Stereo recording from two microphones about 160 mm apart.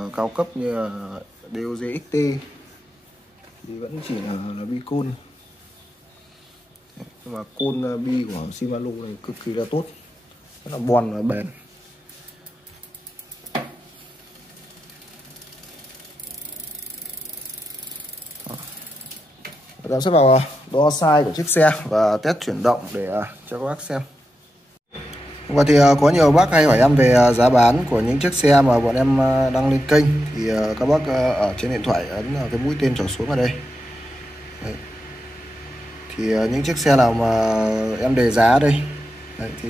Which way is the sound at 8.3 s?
40° left (ahead or behind).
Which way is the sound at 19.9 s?
25° left (ahead or behind).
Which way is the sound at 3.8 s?
35° left (ahead or behind).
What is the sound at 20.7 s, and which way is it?
Speech, 25° left (ahead or behind).